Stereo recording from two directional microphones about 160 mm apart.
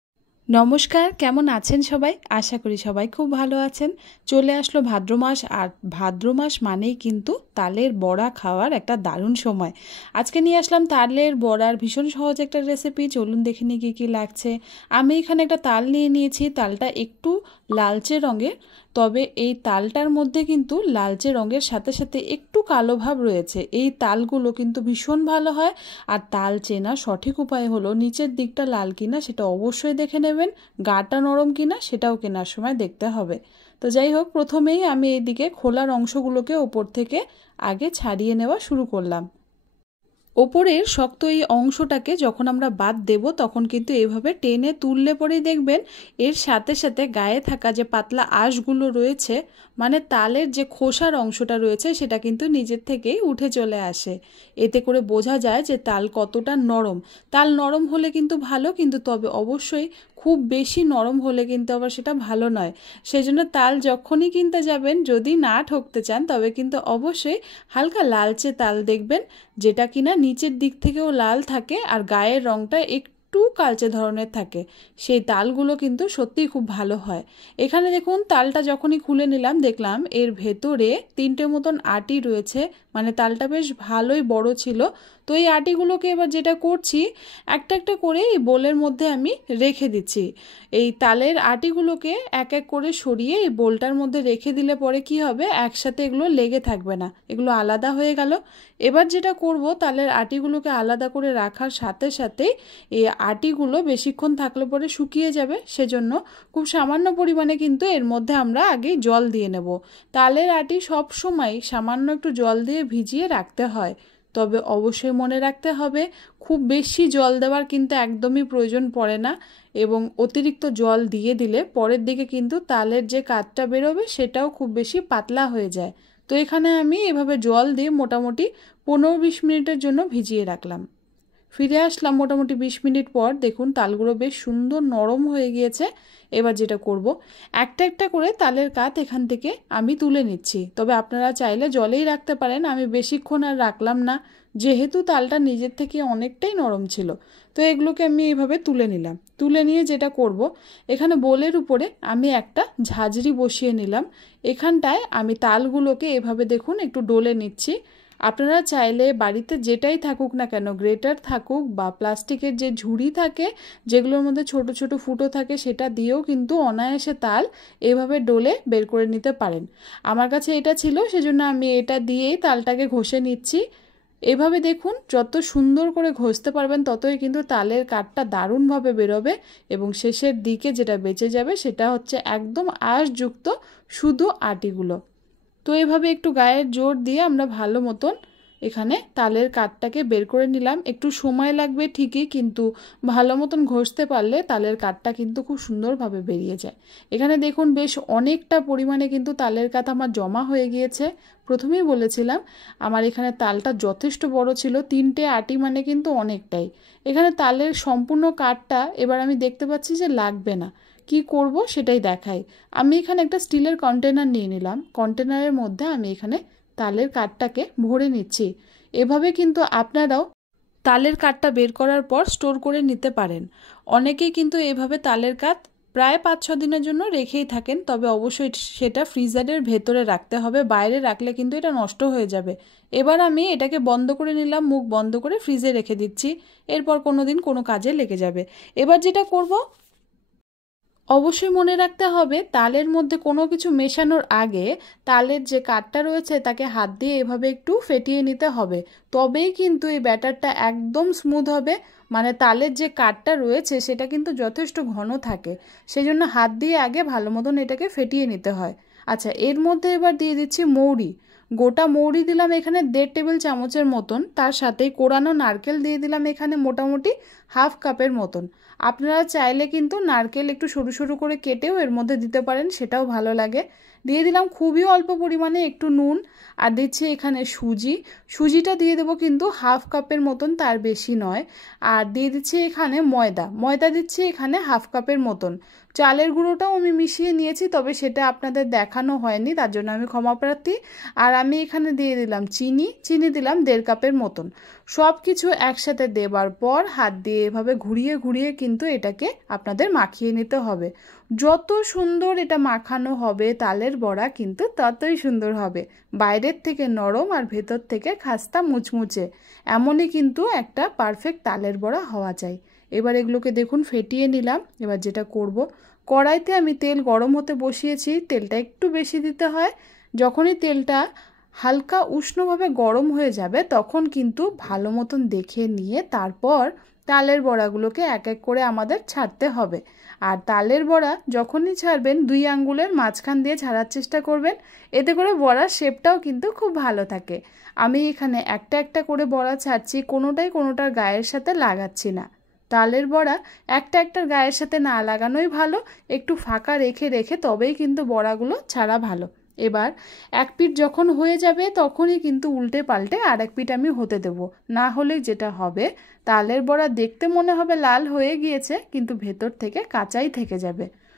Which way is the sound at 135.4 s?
35° left (ahead or behind).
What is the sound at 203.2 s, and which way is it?
Speech, 30° left (ahead or behind).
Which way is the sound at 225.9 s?
40° left (ahead or behind).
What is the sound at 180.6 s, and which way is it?
A woman's voice, 30° left (ahead or behind).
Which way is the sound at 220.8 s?
50° left (ahead or behind).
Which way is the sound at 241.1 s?
30° left (ahead or behind).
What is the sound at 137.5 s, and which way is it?
A woman's voice, 45° left (ahead or behind).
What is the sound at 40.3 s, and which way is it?
Speech, 45° left (ahead or behind).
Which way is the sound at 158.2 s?
30° left (ahead or behind).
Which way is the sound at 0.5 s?
50° left (ahead or behind).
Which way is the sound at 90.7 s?
40° left (ahead or behind).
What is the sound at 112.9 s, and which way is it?
A woman's voice, 30° left (ahead or behind).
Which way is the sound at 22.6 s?
30° left (ahead or behind).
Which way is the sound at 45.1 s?
40° left (ahead or behind).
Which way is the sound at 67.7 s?
40° left (ahead or behind).